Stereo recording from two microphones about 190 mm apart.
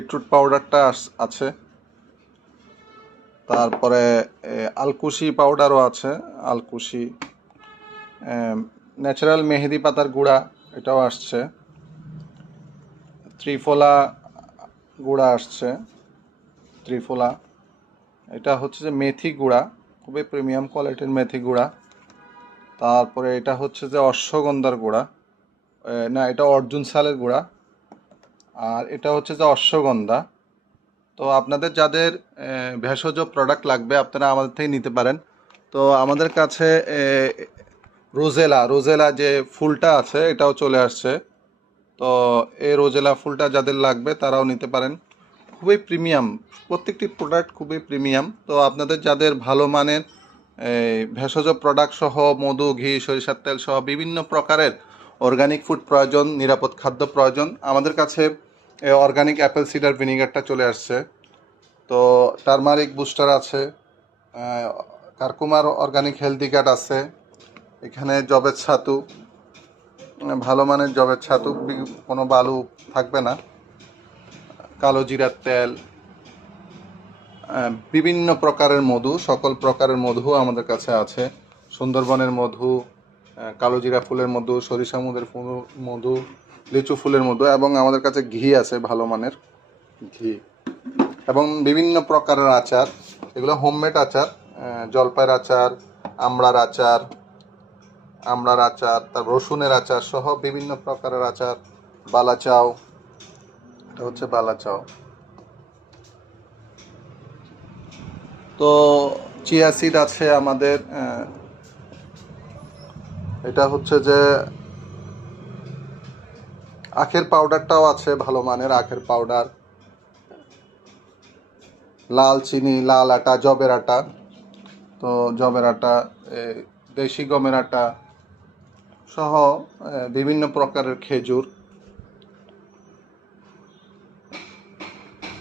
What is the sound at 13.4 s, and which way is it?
Speech, centre (ahead or behind).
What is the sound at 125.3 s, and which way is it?
Speech, 15° left (ahead or behind).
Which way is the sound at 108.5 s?
20° left (ahead or behind).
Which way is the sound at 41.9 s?
Centre (ahead or behind).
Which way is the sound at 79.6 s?
20° left (ahead or behind).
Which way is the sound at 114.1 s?
15° right (ahead or behind).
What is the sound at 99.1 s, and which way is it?
Speech, 20° left (ahead or behind).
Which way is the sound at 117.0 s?
15° left (ahead or behind).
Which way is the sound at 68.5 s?
Centre (ahead or behind).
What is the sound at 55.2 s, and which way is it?
Speech, 5° left (ahead or behind).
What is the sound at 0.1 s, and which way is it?
Speech, centre (ahead or behind).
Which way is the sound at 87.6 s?
20° left (ahead or behind).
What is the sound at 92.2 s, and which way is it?
Speech, 30° left (ahead or behind).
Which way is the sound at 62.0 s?
10° left (ahead or behind).